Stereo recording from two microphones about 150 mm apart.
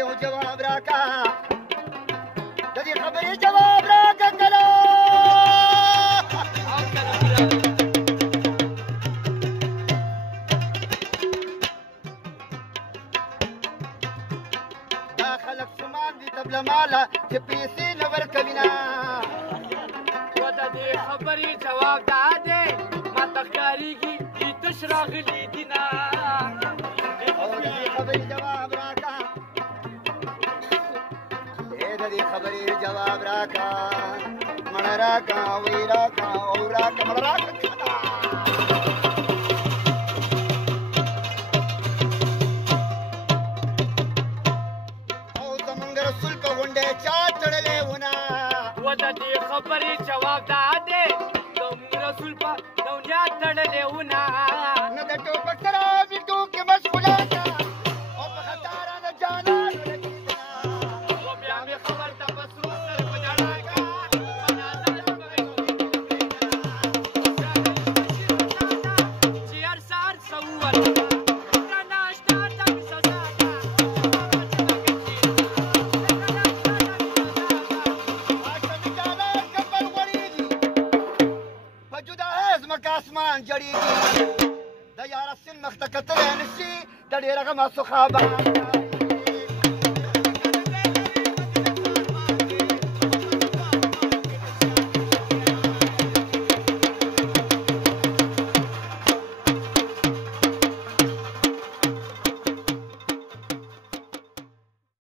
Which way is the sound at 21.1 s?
20° right (ahead or behind).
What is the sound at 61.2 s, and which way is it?
Music, 15° right (ahead or behind).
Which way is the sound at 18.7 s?
5° left (ahead or behind).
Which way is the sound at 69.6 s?
15° right (ahead or behind).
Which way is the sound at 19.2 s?
55° right (ahead or behind).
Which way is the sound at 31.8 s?
55° right (ahead or behind).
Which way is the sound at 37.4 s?
45° right (ahead or behind).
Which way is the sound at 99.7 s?
35° right (ahead or behind).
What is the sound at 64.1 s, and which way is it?
Music, 40° right (ahead or behind).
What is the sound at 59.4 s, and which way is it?
Music, 40° right (ahead or behind).